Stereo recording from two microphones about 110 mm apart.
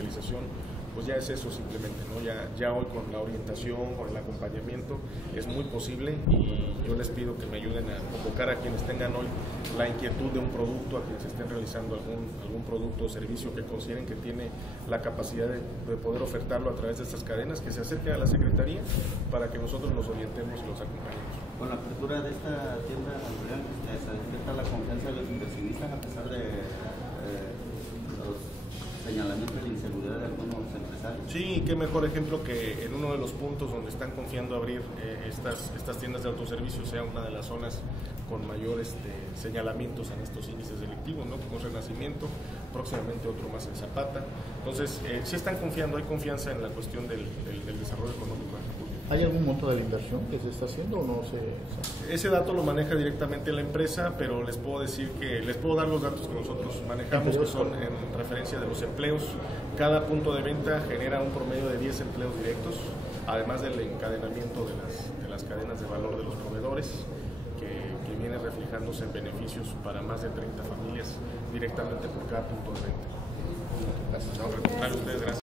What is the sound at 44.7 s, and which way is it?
Speech, 5° right (ahead or behind).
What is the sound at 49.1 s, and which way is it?
A man's voice, 65° right (ahead or behind).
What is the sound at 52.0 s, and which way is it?
Speech, centre (ahead or behind).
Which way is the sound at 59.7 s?
5° right (ahead or behind).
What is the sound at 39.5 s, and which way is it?
Speech, 5° right (ahead or behind).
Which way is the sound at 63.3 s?
10° right (ahead or behind).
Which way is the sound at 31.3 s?
Centre (ahead or behind).